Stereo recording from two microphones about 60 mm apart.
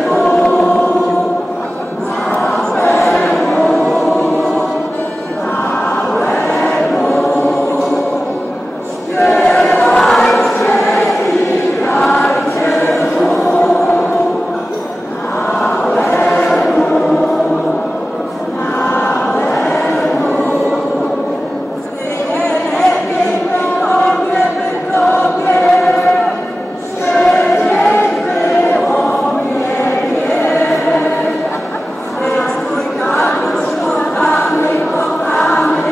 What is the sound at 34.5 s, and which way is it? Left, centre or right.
Choir, left.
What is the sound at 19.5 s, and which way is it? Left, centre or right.
Choir, centre.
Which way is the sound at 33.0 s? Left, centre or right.
Centre.